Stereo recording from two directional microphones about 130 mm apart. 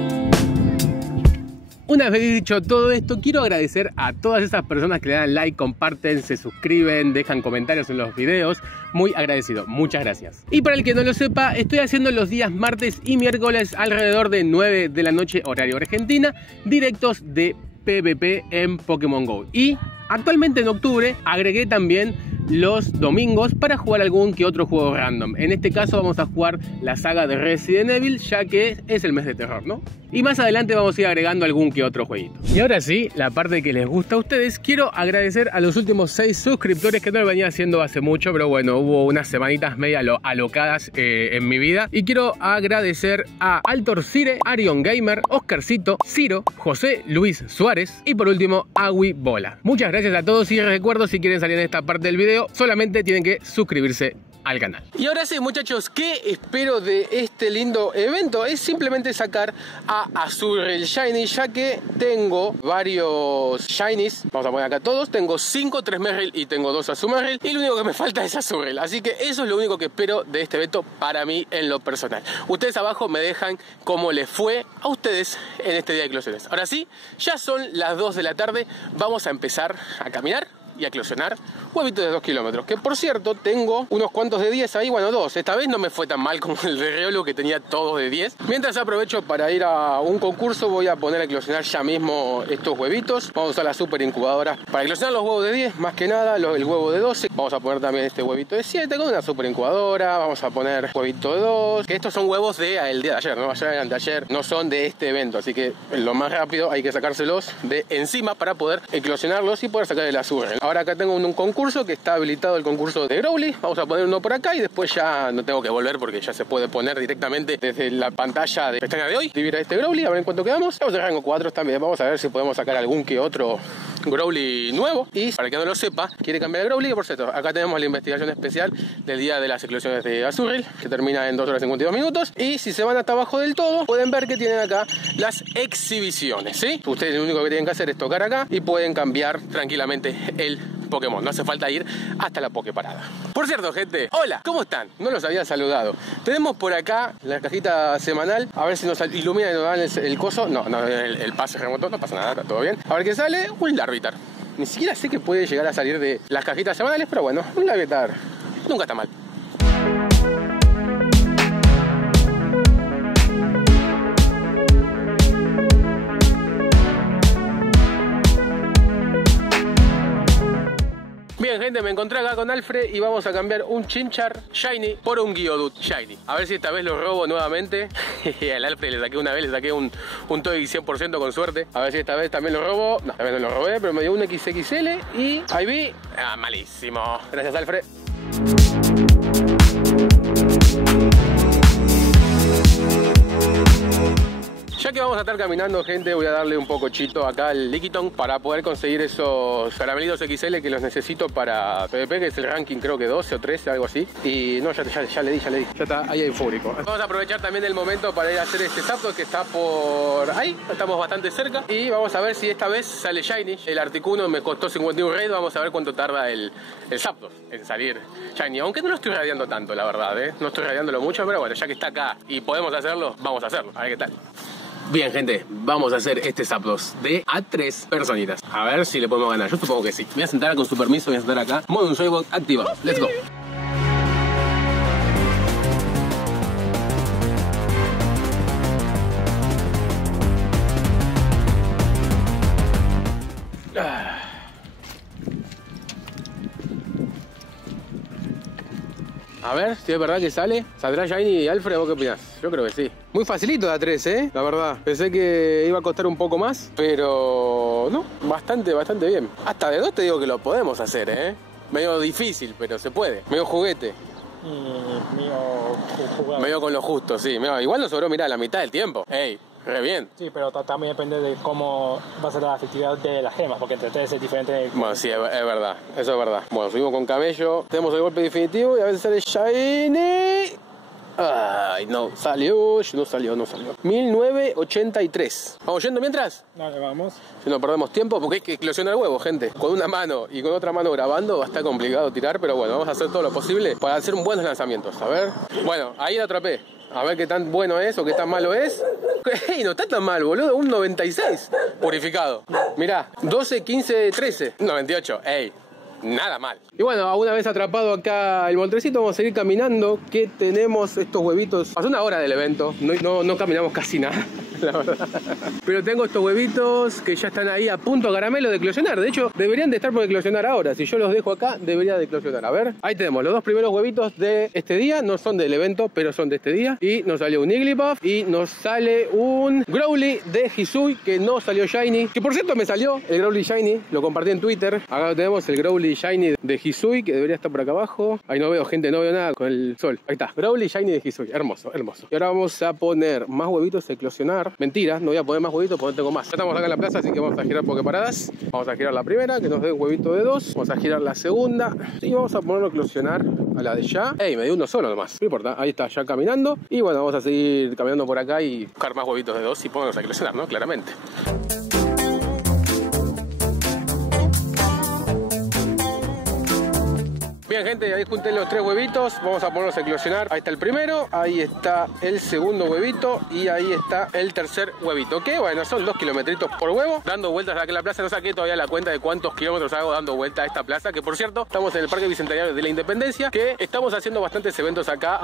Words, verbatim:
Una vez dicho todo esto, quiero agradecer a todas esas personas que le dan like, comparten, se suscriben, dejan comentarios en los videos. Muy agradecido, muchas gracias. Y para el que no lo sepa, estoy haciendo los días martes y miércoles alrededor de nueve de la noche, horario Argentina, directos de PvP en Pokémon GO. Y actualmente en octubre agregué también los domingos para jugar algún que otro juego random. En este caso vamos a jugar la saga de Resident Evil, ya que es el mes de terror, ¿no? Y más adelante vamos a ir agregando algún que otro jueguito. Y ahora sí, la parte que les gusta a ustedes, quiero agradecer a los últimos seis suscriptores, que no lo venía haciendo hace mucho, pero bueno, hubo unas semanitas media alocadas eh, en mi vida. Y quiero agradecer a Altor Cire, Arion Gamer, Oscarcito, Ciro, José Luis Suárez y por último Agui Bola. Muchas gracias a todos y les recuerdo, si quieren salir en esta parte del video, solamente tienen que suscribirse al canal. Y ahora sí, muchachos, ¿qué espero de este lindo evento? Es simplemente sacar a Azurill Shiny, ya que tengo varios Shinies. Vamos a poner acá todos. Tengo cinco Tresmerrill y tengo dos Azumarill, y lo único que me falta es Azurill. Así que eso es lo único que espero de este evento para mí en lo personal. Ustedes abajo me dejan cómo les fue a ustedes en este día de eclosiones. Ahora sí, ya son las dos de la tarde. Vamos a empezar a caminar y a eclosionar huevitos de dos kilómetros. Que por cierto, tengo unos cuantos de diez ahí, bueno, dos. Esta vez no me fue tan mal como el de Riolu, que tenía todos de diez. Mientras aprovecho para ir a un concurso, voy a poner a eclosionar ya mismo estos huevitos. Vamos a usar la super incubadora para eclosionar los huevos de diez, más que nada los, el huevo de doce. Vamos a poner también este huevito de siete con una super incubadora. Vamos a poner huevito de dos. Que estos son huevos del de, día de ayer, ¿no? Ayer eran de ayer, no son de este evento. Así que lo más rápido hay que sacárselos de encima para poder eclosionarlos y poder sacar el azul. Ahora acá tengo un, un concurso que está habilitado, el concurso de Growly. Vamos a poner uno por acá y después ya no tengo que volver porque ya se puede poner directamente desde la pantalla de pestaña de hoy. Escribir a este Growly, a ver en cuánto quedamos. Vamos a rango cuatro también. Vamos a ver si podemos sacar algún que otro Growly nuevo. Y para el que no lo sepa, quiere cambiar el Growly. Por cierto, acá tenemos la investigación especial del día de las eclosiones de Azurill, que termina en dos horas cincuenta y dos minutos. Y si se van hasta abajo del todo, pueden ver que tienen acá las exhibiciones, ¿sí? Ustedes lo único que tienen que hacer es tocar acá y pueden cambiar tranquilamente el Pokémon. No hace falta ir hasta la Poképarada. Por cierto, gente, hola, ¿cómo están? No los había saludado. Tenemos por acá la cajita semanal. A ver si nos ilumina y nos dan el, el coso. No, no, el, el pase remoto, no pasa nada, está todo bien. A ver qué sale. Un Larvitar. Ni siquiera sé que puede llegar a salir de las cajitas semanales, pero bueno, un Larvitar nunca está mal. Bien, gente, me encontré acá con Alfred y vamos a cambiar un Chimchar Shiny por un Geodude Shiny. A ver si esta vez lo robo nuevamente. Al Alfred le saqué una vez, le saqué un, un Toy cien por ciento con suerte. A ver si esta vez también lo robo. No, esta vez no lo robé, pero me dio un equis equis ele y ahí vi. Ah, malísimo. Gracias, Alfred. Ya que vamos a estar caminando, gente, voy a darle un poco chito acá al Lickitung para poder conseguir esos caramelitos equis ele que los necesito para PvP, que es el ranking creo que doce o trece, algo así. Y no, ya, ya, ya le di, ya le di. Ya está, ahí hay fúrico. Vamos a aprovechar también el momento para ir a hacer este Zapdos que está Por ahí, estamos bastante cerca. Y vamos a ver si esta vez sale Shiny. El Articuno me costó cincuenta y un red. Vamos a ver cuánto tarda el, el Zapdos en salir Shiny. Aunque no lo estoy radiando tanto, la verdad, ¿eh? No estoy radiándolo mucho, pero bueno, ya que está acá y podemos hacerlo, vamos a hacerlo. A ver qué tal. Bien, gente, vamos a hacer este Zapdos de a tres personitas. A ver si le podemos ganar. Yo supongo que sí. Me voy a sentar con su permiso, me voy a sentar acá. Modo un Joybot activado. Let's go. A ver si es verdad que sale. ¿Saldrá Shiny y Alfred? ¿Vos qué opinás? Yo creo que sí. Muy facilito de a tres, ¿eh? La verdad. Pensé que iba a costar un poco más, pero no, bastante, bastante bien. Hasta de dos te digo que lo podemos hacer, ¿eh? Medio difícil, pero se puede. Medio juguete. Y medio jugado. Medio con lo justo, sí. Igual nos sobró, mirá, la mitad del tiempo. Ey, re bien. Sí, pero también depende de cómo va a ser la efectividad de las gemas, porque entre tres es diferente. Bueno, sí, es, es verdad. Eso es verdad. Bueno, subimos con Camello. Tenemos el golpe definitivo y a veces sale Shiny. Ay, no salió, no salió, no salió. mil novecientos ochenta y tres. ¿Vamos yendo mientras? Dale, vamos. Si no perdemos tiempo, porque hay que eclosionar el huevo, gente. Con una mano y con otra mano grabando va a estar complicado tirar, pero bueno, vamos a hacer todo lo posible para hacer un buenos lanzamientos. A ver. Bueno, ahí la atrapé. A ver qué tan bueno es o qué tan malo es. ¡Ey! No está tan mal, boludo. Un noventa y seis purificado. Mirá, doce, quince, trece. noventa y ocho. ¡Ey! Nada mal. Y bueno, una vez atrapado acá el Moltrecito, vamos a seguir caminando. Que tenemos estos huevitos. Hace una hora del evento. No, no, no caminamos casi nada, la verdad. Pero tengo estos huevitos que ya están ahí a punto caramelo de eclosionar. De hecho, deberían de estar por eclosionar ahora. Si yo los dejo acá, debería de eclosionar. A ver, ahí tenemos los dos primeros huevitos de este día. No son del evento, pero son de este día. Y nos salió un Igglybuff y nos sale un Growly de Hisui, que no salió Shiny. Que por cierto me salió el Growly Shiny. Lo compartí en Twitter. Acá lo tenemos, el Growly Shiny de Hisui, que debería estar por acá abajo. Ahí no veo, gente, no veo nada con el sol. Ahí está, Growly Shiny de Hisui. Hermoso, hermoso. Y ahora vamos a poner más huevitos a eclosionar. Mentira, no voy a poner más huevitos porque no tengo más. Ya estamos acá en la plaza, así que vamos a girar pokeparadas. Vamos a girar la primera, que nos dé un huevito de dos. Vamos a girar la segunda y vamos a ponerlo a eclosionar a la de ya. Ey, me dio uno solo nomás. No importa, ahí está, ya caminando. Y bueno, vamos a seguir caminando por acá y buscar más huevitos de dos y ponerlos a eclosionar, ¿no? Claramente. Bien, gente, ahí junté los tres huevitos. Vamos a ponerlos a eclosionar. Ahí está el primero, ahí está el segundo huevito y ahí está el tercer huevito. Que bueno, son dos kilometritos por huevo. Dando vueltas acá en la plaza. No saqué todavía la cuenta de cuántos kilómetros hago dando vuelta a esta plaza. Que por cierto, estamos en el Parque Bicentenario de la Independencia. Que estamos haciendo bastantes eventos acá.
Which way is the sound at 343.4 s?
20° right (ahead or behind).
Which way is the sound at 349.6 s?
10° left (ahead or behind).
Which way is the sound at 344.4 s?
10° right (ahead or behind).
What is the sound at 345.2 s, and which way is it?
Speech, 10° left (ahead or behind).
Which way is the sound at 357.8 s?
20° right (ahead or behind).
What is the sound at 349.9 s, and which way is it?
Speech, 5° right (ahead or behind).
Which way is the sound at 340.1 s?
10° right (ahead or behind).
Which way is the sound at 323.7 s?
10° left (ahead or behind).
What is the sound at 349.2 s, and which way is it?
Speech, 30° left (ahead or behind).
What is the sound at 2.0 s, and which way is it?
Speech, 5° right (ahead or behind).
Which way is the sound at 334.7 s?
5° left (ahead or behind).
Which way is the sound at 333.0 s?
10° right (ahead or behind).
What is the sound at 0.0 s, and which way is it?
Music, centre (ahead or behind).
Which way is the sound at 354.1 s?
Centre (ahead or behind).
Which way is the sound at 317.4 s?
20° right (ahead or behind).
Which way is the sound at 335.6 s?
15° right (ahead or behind).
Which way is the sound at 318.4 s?
5° right (ahead or behind).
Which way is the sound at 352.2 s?
25° right (ahead or behind).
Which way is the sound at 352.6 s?
35° right (ahead or behind).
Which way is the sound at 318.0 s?
5° left (ahead or behind).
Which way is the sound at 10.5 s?
Centre (ahead or behind).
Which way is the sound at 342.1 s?
5° left (ahead or behind).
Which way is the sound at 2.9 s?
30° left (ahead or behind).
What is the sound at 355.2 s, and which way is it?
Speech, 15° right (ahead or behind).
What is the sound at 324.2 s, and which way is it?
Speech, 10° right (ahead or behind).